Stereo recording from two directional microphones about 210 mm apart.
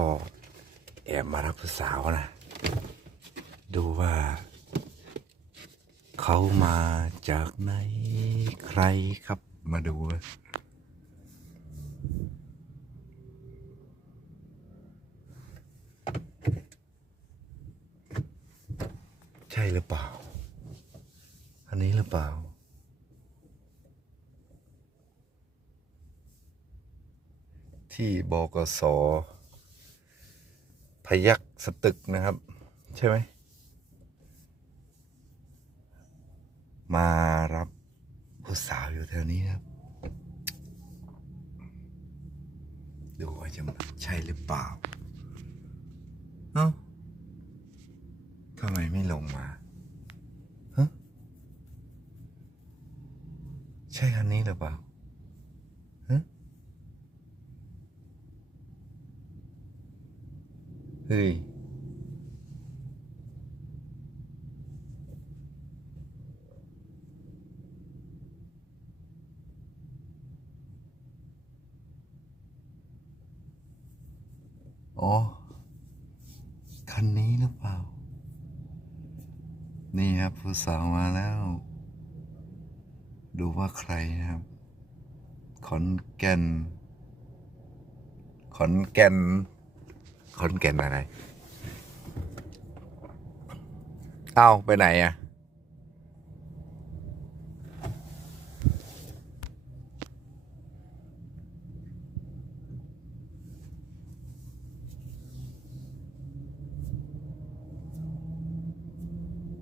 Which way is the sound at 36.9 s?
15° right (ahead or behind).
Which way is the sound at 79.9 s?
10° left (ahead or behind).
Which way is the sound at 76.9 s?
15° left (ahead or behind).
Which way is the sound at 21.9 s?
20° right (ahead or behind).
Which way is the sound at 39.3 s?
Centre (ahead or behind).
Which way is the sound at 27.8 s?
5° right (ahead or behind).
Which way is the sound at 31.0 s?
10° right (ahead or behind).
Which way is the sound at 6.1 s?
30° right (ahead or behind).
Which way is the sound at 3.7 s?
25° right (ahead or behind).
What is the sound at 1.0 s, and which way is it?
Speech, 25° right (ahead or behind).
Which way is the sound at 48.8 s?
Centre (ahead or behind).